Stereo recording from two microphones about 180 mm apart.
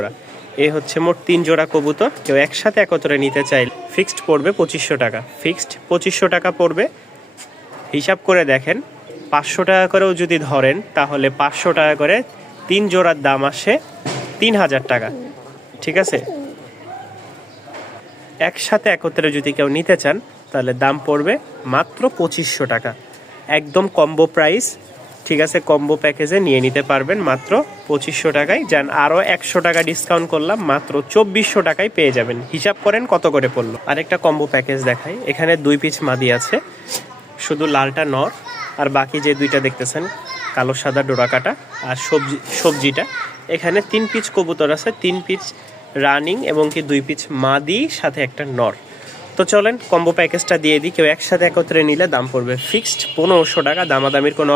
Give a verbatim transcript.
এই হচ্ছে মোট তিন জোড়া কবুতর। কেউ একসাথে একত্রে নিতে চাইলে ফিক্সড পড়বে পঁচিশশো টাকা। ফিক্সড পঁচিশশো টাকা পড়বে। হিসাব করে দেখেন, পাঁচশো টাকা করেও যদি ধরেন তাহলে পাঁচশো টাকা করে তিন জোড়ার দাম আসে তিন হাজার টাকা। ঠিক আছে, একসাথে একত্রে যদি কেউ নিতে চান তাহলে দাম পড়বে মাত্র পঁচিশশো টাকা। একদম কম্বো প্রাইস। ঠিক আছে, কম্বো প্যাকেজে নিয়ে নিতে পারবেন মাত্র পঁচিশশো টাকায়। যান আরও একশো টাকা ডিসকাউন্ট করলাম, মাত্র চব্বিশশো টাকায় পেয়ে যাবেন। হিসাব করেন কত করে পড়লো। আরেকটা কম্বো প্যাকেজ দেখাই। এখানে দুই পিস মাদি আছে, শুধু লালটা নর আর বাকি যে দুইটা দেখতেছেন কালো সাদা ডোরা কাটা আর সবজি সবজিটা। এখানে তিন পিস কবুতর আছে, তিন পিস রানিং এবং কি দুই পিস মাদি সাথে একটা নর। তো চলেন কম্বো প্যাকেজটা দিয়ে দিই। কেউ একসাথে একত্রে নিলে দাম পড়বে ফিক্সড পনেরোশো টাকা। দামাদামির কোনো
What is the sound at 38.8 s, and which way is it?
A child's voice, 10° left (ahead or behind).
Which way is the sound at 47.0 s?
10° right (ahead or behind).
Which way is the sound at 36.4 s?
10° left (ahead or behind).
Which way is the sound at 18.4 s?
5° left (ahead or behind).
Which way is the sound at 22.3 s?
20° left (ahead or behind).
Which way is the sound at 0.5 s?
5° left (ahead or behind).